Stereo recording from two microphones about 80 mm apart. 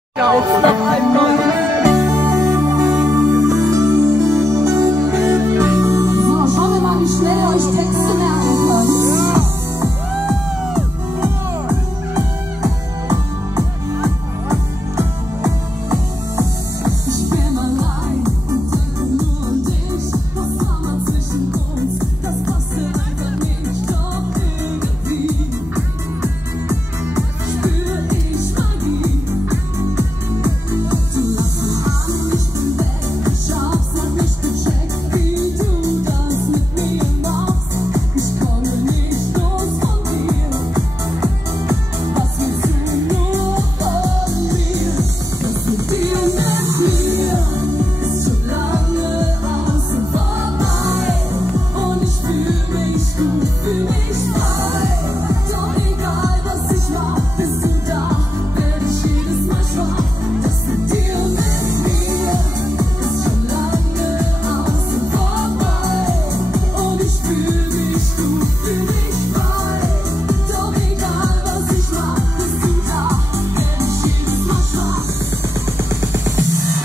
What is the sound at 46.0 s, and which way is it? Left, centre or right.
Music, right.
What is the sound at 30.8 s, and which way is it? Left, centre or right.
Music, right.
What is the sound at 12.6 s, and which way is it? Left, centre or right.
Music, right.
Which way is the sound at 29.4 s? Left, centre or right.
Right.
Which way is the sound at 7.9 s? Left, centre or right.
Right.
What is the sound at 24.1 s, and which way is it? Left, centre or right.
Music, right.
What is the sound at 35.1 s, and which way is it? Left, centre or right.
Music, right.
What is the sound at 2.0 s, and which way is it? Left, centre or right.
Music, right.